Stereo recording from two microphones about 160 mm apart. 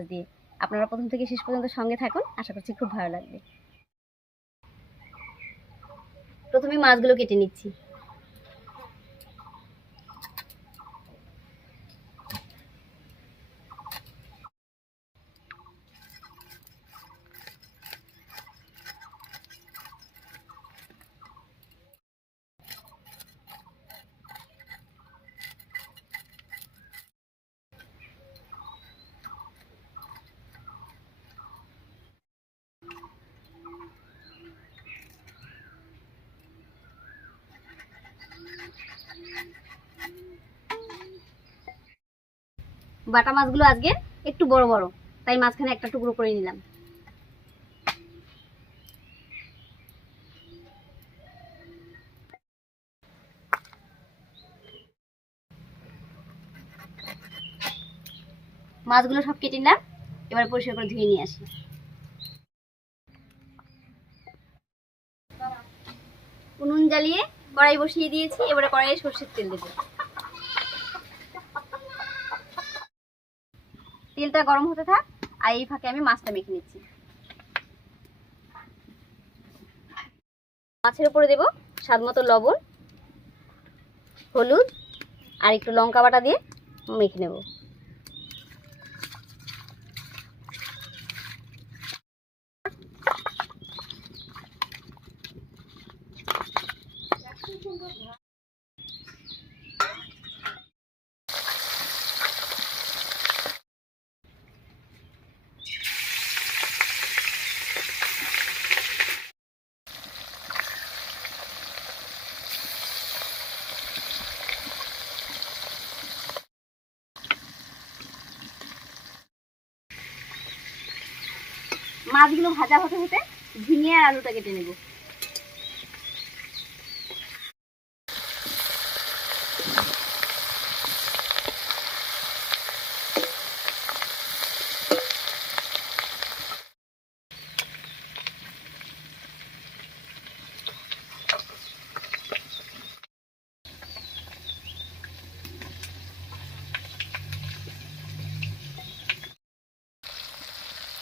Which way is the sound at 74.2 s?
10° left (ahead or behind).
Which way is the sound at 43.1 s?
Centre (ahead or behind).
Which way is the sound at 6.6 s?
Centre (ahead or behind).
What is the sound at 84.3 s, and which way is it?
Speech, 25° left (ahead or behind).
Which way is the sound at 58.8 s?
Centre (ahead or behind).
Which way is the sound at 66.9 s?
5° right (ahead or behind).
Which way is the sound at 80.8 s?
25° left (ahead or behind).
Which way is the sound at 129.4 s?
10° right (ahead or behind).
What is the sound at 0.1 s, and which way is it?
Speech, 5° right (ahead or behind).